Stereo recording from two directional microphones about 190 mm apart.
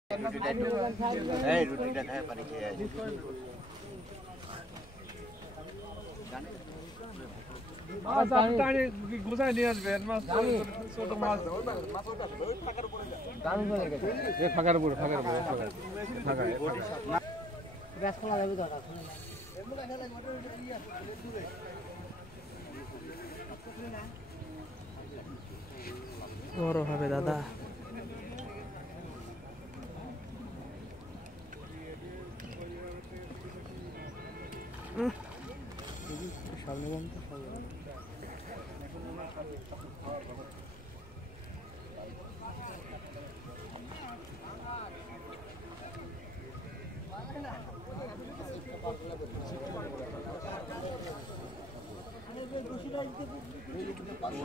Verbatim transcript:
এই রুটিটা খায় পানি খেয়ে আসি। মাছ টানি গোছায় নিয়ে আসবেন, মাছ ছোট মাছ ফাঁকার উপরে ফাঁকার উপরে ফাঁকা বড় হবে দাদা।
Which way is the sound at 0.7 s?
20° right (ahead or behind).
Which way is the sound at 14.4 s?
40° right (ahead or behind).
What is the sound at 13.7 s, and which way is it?
Speech, 50° left (ahead or behind).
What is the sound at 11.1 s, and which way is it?
Speech, 15° left (ahead or behind).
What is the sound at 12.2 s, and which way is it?
Speech, 35° left (ahead or behind).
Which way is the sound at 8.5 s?
5° right (ahead or behind).